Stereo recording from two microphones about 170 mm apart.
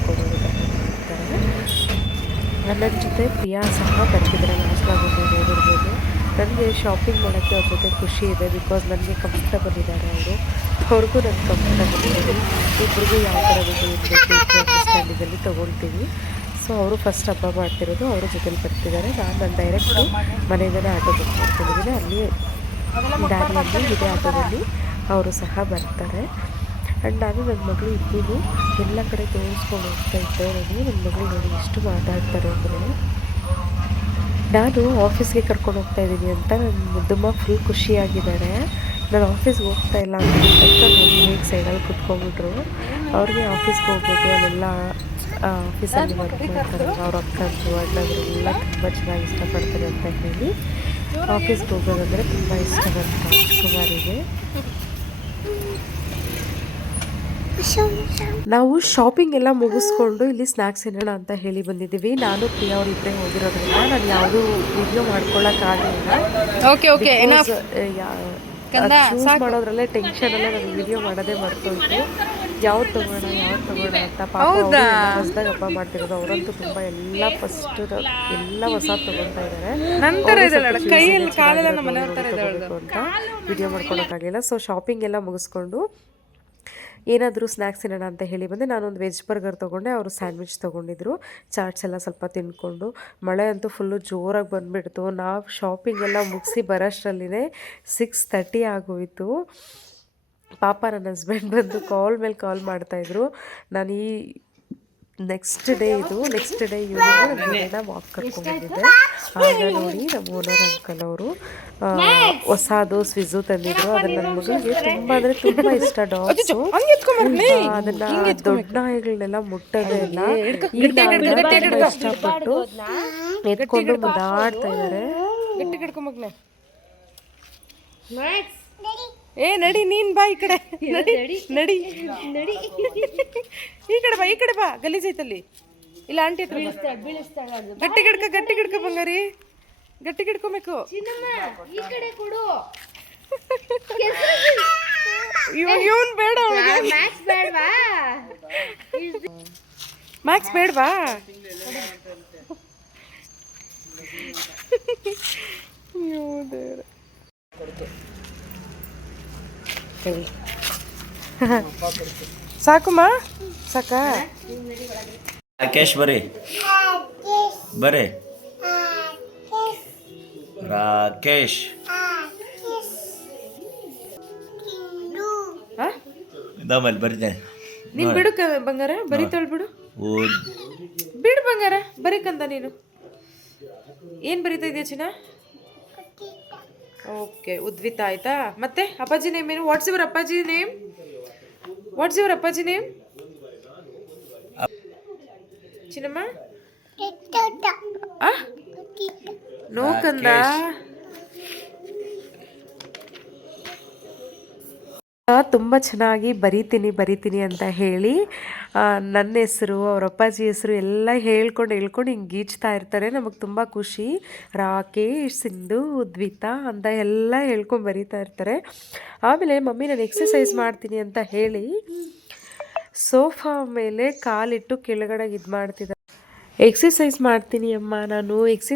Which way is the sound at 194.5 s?
50° right (ahead or behind).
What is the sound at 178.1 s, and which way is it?
A woman's voice, 10° right (ahead or behind).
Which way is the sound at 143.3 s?
10° right (ahead or behind).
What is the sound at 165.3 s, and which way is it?
Speech, 45° right (ahead or behind).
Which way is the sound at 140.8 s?
60° left (ahead or behind).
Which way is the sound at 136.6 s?
40° left (ahead or behind).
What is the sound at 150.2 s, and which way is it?
Speech, 5° right (ahead or behind).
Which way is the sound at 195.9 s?
5° right (ahead or behind).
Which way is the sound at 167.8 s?
40° right (ahead or behind).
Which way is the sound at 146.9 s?
55° left (ahead or behind).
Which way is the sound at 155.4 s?
5° right (ahead or behind).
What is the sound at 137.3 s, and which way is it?
A woman's voice, 30° left (ahead or behind).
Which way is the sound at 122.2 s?
15° left (ahead or behind).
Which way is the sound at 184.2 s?
Centre (ahead or behind).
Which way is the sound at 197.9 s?
30° right (ahead or behind).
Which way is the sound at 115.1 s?
5° left (ahead or behind).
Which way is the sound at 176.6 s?
50° right (ahead or behind).